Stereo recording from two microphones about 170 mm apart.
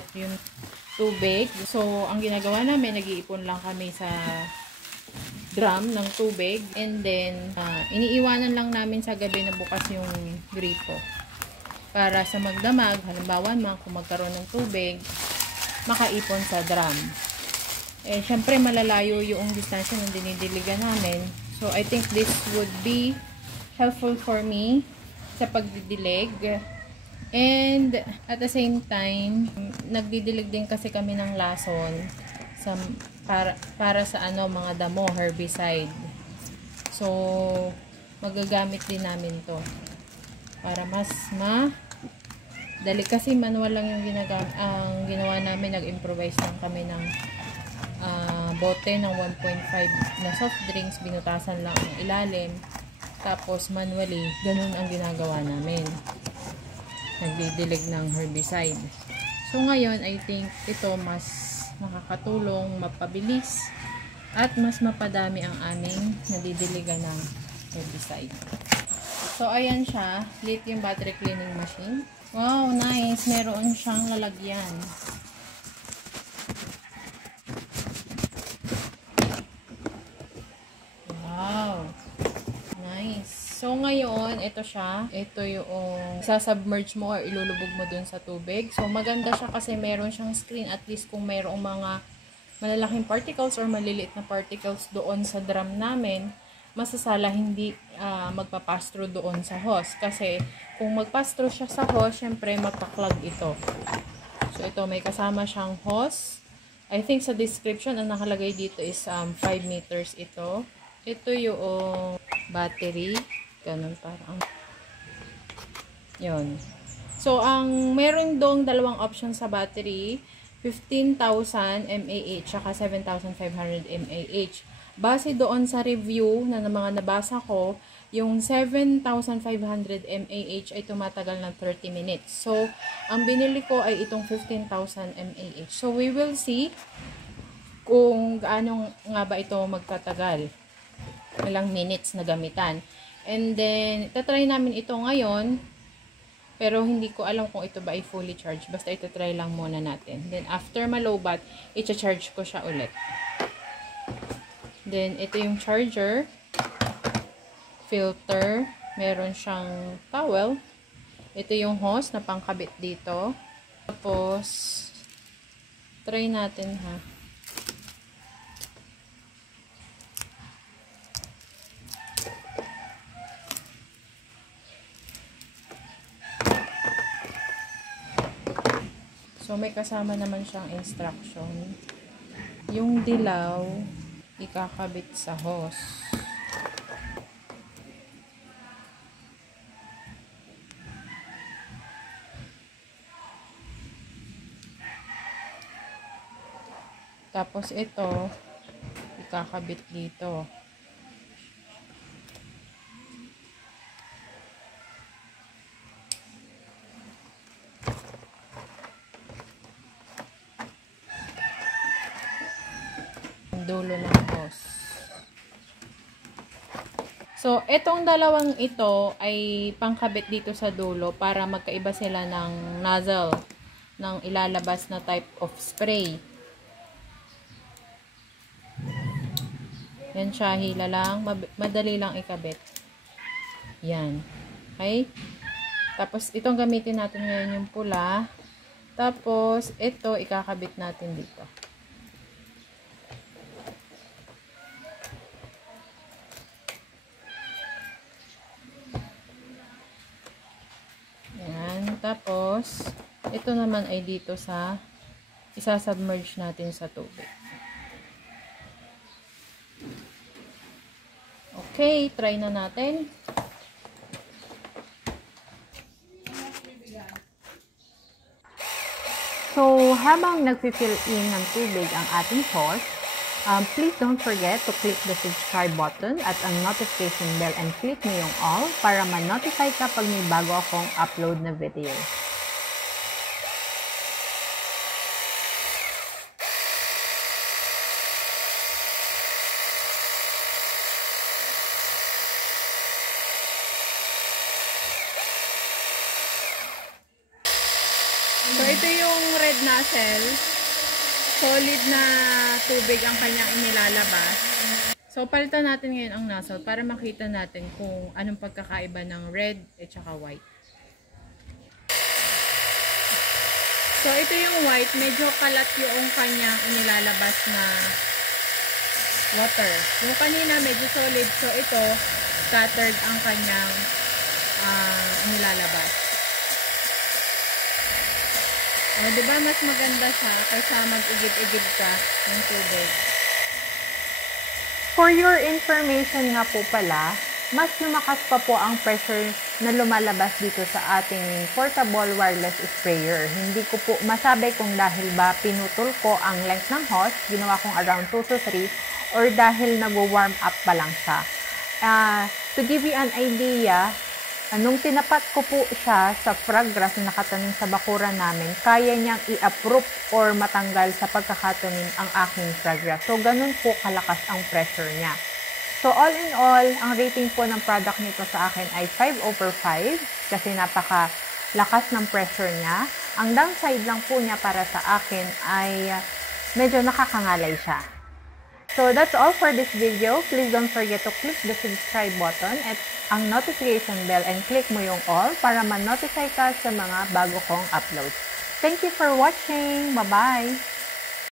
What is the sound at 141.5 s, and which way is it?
Speech, 30° right (ahead or behind).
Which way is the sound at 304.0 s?
75° left (ahead or behind).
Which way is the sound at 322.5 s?
90° left.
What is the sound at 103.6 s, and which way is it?
Speech, 15° left (ahead or behind).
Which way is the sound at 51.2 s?
50° right (ahead or behind).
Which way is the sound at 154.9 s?
35° right (ahead or behind).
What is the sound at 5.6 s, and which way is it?
Speech, 35° right (ahead or behind).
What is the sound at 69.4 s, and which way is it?
Speech, 45° right (ahead or behind).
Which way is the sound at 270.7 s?
20° left (ahead or behind).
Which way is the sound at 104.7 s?
35° right (ahead or behind).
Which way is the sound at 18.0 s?
45° right (ahead or behind).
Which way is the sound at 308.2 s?
85° left.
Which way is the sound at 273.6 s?
25° left (ahead or behind).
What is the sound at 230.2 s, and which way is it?
Speech, 25° right (ahead or behind).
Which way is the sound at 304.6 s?
60° left (ahead or behind).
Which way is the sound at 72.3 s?
55° right (ahead or behind).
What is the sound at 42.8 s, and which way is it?
Speech, 60° right (ahead or behind).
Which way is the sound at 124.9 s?
35° right (ahead or behind).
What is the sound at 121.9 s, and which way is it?
A woman's voice, 15° right (ahead or behind).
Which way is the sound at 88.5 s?
30° right (ahead or behind).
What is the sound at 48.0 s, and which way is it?
Horse, 55° right (ahead or behind).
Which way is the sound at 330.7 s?
70° left (ahead or behind).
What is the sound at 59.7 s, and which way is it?
Speech, 65° right (ahead or behind).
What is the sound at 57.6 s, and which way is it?
Speech, 65° right (ahead or behind).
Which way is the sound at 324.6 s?
70° left (ahead or behind).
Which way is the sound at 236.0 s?
25° right (ahead or behind).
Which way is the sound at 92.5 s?
30° right (ahead or behind).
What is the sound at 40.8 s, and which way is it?
A woman's voice, 50° right (ahead or behind).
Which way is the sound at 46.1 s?
55° right (ahead or behind).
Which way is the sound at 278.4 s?
5° left (ahead or behind).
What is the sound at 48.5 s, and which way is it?
Speech, 55° right (ahead or behind).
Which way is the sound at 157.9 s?
25° right (ahead or behind).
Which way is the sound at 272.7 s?
25° left (ahead or behind).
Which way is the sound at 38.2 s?
45° right (ahead or behind).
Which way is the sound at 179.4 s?
30° right (ahead or behind).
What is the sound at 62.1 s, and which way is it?
Speech, 85° right.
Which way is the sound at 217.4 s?
25° right (ahead or behind).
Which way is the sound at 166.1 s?
30° right (ahead or behind).